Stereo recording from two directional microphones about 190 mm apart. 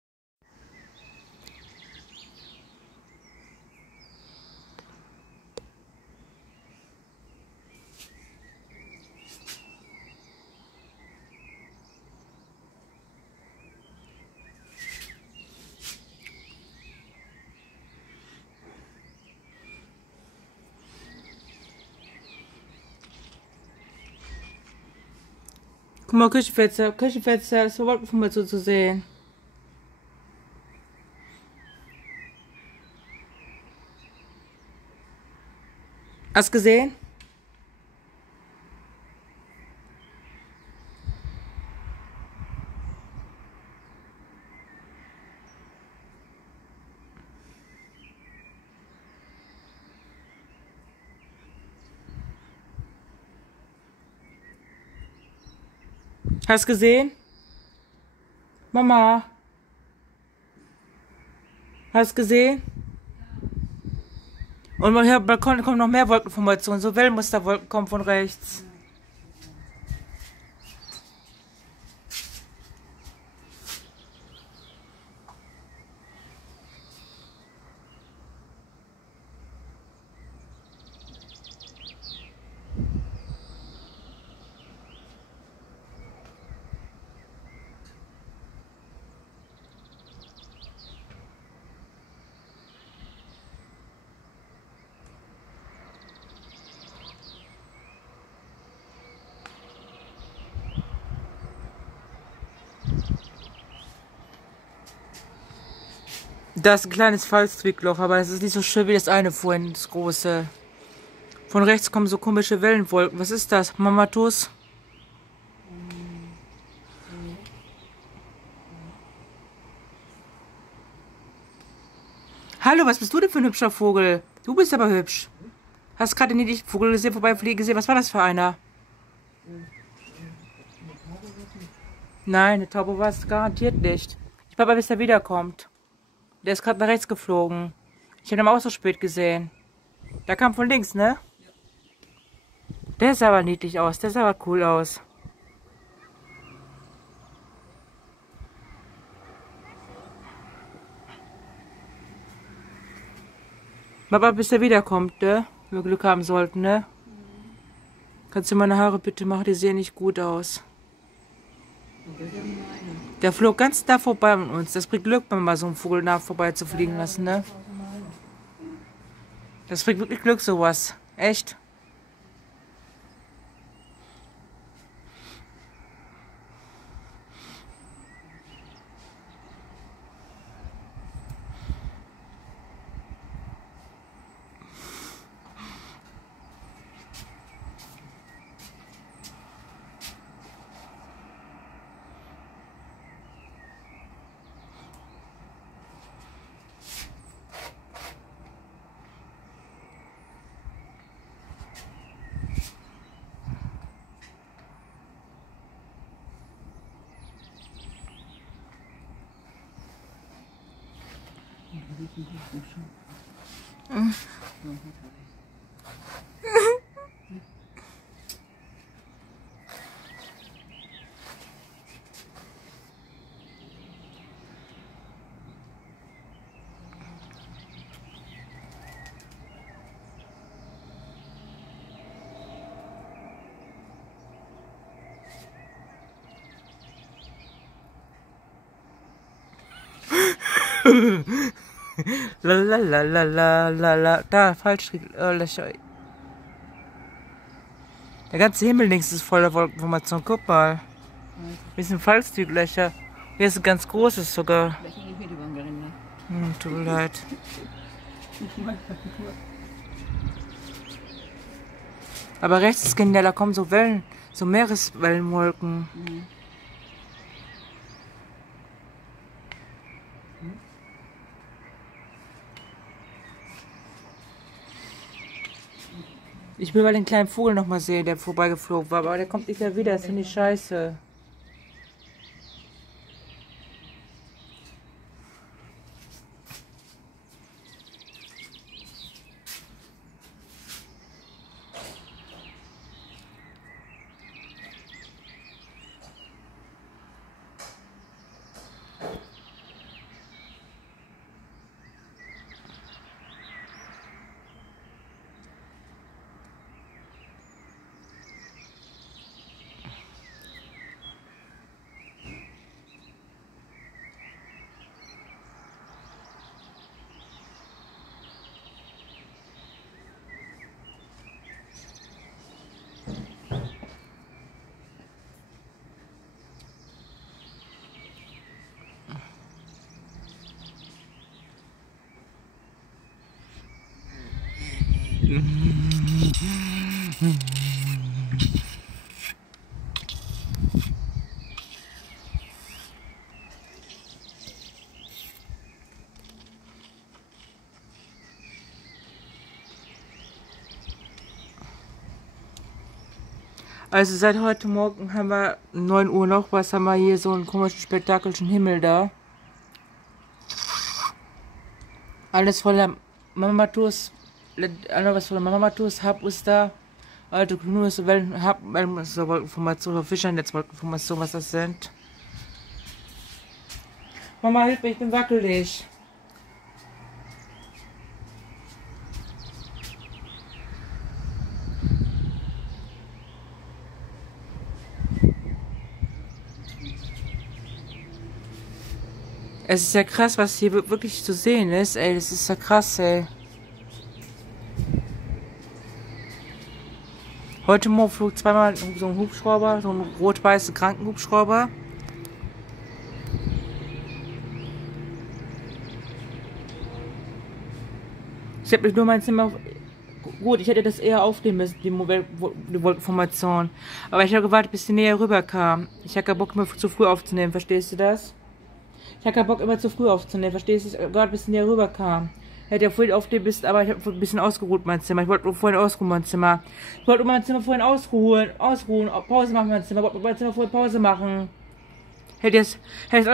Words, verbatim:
Guck mal, Küchenfenster, Küchenfenster, ist so Wolkenfummel so zu sehen. Hast du gesehen? Hast du gesehen? Mama? Hast du gesehen? Und hier am Balkon kommen noch mehr Wolkenformationen, so Wellenmusterwolken kommen von rechts. Da ist ein kleines Falzzwickloch, aber es ist nicht so schön wie das eine vorhin, das große. Von rechts kommen so komische Wellenwolken. Was ist das? Mamatus? Hallo, was bist du denn für ein hübscher Vogel? Du bist aber hübsch. Hast gerade den niedlichen Vogel gesehen, vorbeifliegen gesehen? Was war das für einer? Nein, eine Taube war es garantiert nicht. Ich warte mal, bis er wiederkommt. Der ist gerade nach rechts geflogen. Ich habe ihn auch so spät gesehen. Der kam von links, ne? Ja. Der sah aber niedlich aus. Der sah aber cool aus. Aber bis er wiederkommt, ne? Wenn wir Glück haben sollten, ne? Kannst du meine Haare bitte machen? Die sehen nicht gut aus. Der flog ganz da vorbei an uns. Das bringt Glück, wenn man mal so einen Vogel nah vorbei zu fliegen lassen, ne? Das bringt wirklich Glück, sowas. Echt. Mhm. La la la la la la la, da, falsch, oh, Löcher. Der ganze Himmel links ist voller Wolkeninformation, guck mal. Wir sind Fallstyp-Löcher. Hier ist ein ganz großes sogar. Hm, tut mir leid. Aber rechts ist genial, da kommen so Wellen, so Meereswellenwolken. Mhm. Ich will mal den kleinen Vogel noch mal sehen, der vorbeigeflogen war, aber der kommt nicht mehr wieder, das finde ich scheiße. Also seit heute Morgen haben wir neun Uhr noch was, haben wir hier so einen komischen spektakelischen Himmel da. Alles voller Mamatus, alles voller Mamatus, Hab ist da. Alte Knurse, Wellen, Hab, Wolkeninformation, Fischernetz-Wolkeninformation, was das sind. Mama, hilf mir, ich bin wackelig. Es ist ja krass, was hier wirklich zu sehen ist, ey, das ist ja krass, ey. Heute Morgen flog zweimal so ein Hubschrauber, so ein rot-weißer Krankenhubschrauber. Ich habe mich nur mein Zimmer... Gut, ich hätte das eher aufnehmen müssen, die, die Wolkeninformation. Aber ich habe gewartet, bis sie näher rüber kam. Ich habe keinen Bock mehr zu früh aufzunehmen, verstehst du das? Ich habe keinen Bock immer zu früh aufzunehmen, verstehst du? Gerade bis näher rüber kam. Hätte ja vorhin aufnehmen müssen, aber ich habe ein bisschen ausgeruht mein Zimmer. Ich wollte nur vorhin ausruhen mein Zimmer. Ich wollte mein Zimmer vorhin ausruhen, ausruhen, Pause machen mein Zimmer. Ich wollte mein Zimmer vorhin Pause machen. Hätte jetzt, hätte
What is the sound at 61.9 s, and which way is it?
Speech, 20° right (ahead or behind).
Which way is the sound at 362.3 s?
25° right (ahead or behind).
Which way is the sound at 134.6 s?
5° right (ahead or behind).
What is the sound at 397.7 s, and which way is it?
Speech, 5° left (ahead or behind).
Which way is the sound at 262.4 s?
5° right (ahead or behind).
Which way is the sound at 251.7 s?
15° left (ahead or behind).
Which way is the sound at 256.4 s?
5° right (ahead or behind).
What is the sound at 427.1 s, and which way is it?
Speech, 30° right (ahead or behind).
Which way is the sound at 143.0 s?
5° left (ahead or behind).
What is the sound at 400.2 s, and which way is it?
A woman's voice, 5° right (ahead or behind).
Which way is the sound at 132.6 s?
20° left (ahead or behind).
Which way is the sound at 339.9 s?
25° right (ahead or behind).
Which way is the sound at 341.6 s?
25° right (ahead or behind).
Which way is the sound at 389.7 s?
5° right (ahead or behind).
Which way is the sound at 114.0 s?
5° right (ahead or behind).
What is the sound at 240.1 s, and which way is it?
Gasp, 5° left (ahead or behind).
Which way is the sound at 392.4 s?
15° left (ahead or behind).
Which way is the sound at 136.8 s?
Centre (ahead or behind).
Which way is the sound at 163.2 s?
5° left (ahead or behind).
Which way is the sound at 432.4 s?
5° right (ahead or behind).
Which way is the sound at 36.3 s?
5° right (ahead or behind).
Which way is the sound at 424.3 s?
10° right (ahead or behind).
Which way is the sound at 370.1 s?
5° left (ahead or behind).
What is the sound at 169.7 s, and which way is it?
Speech, centre (ahead or behind).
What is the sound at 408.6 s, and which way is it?
Speech, 10° right (ahead or behind).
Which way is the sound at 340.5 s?
5° right (ahead or behind).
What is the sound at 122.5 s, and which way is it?
Speech, 10° right (ahead or behind).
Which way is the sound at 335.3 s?
40° right (ahead or behind).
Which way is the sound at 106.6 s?
5° left (ahead or behind).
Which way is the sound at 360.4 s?
20° right (ahead or behind).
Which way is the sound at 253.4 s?
5° left (ahead or behind).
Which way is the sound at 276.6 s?
30° right (ahead or behind).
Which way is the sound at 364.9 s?
35° right (ahead or behind).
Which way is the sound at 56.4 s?
5° right (ahead or behind).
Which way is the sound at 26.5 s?
15° right (ahead or behind).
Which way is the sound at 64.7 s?
Centre (ahead or behind).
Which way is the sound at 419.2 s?
25° right (ahead or behind).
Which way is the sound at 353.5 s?
5° right (ahead or behind).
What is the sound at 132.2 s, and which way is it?
Speech, 5° left (ahead or behind).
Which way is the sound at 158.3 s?
5° right (ahead or behind).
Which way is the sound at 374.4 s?
30° left (ahead or behind).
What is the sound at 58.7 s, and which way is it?
Speech, 20° right (ahead or behind).